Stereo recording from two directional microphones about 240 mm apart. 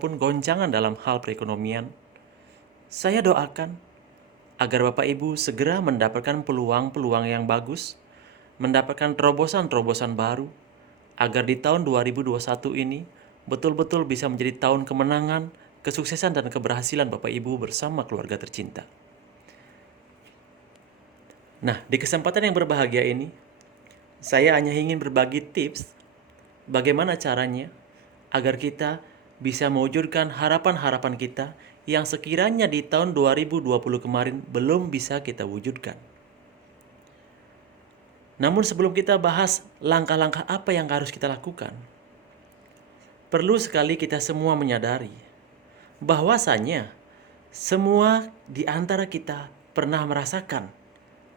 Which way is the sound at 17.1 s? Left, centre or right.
Right.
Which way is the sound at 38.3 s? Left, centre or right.
Right.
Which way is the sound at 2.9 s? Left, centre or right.
Right.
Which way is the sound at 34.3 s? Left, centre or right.
Right.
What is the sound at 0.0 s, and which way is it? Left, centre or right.
Speech, right.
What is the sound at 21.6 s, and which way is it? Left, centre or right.
Speech, right.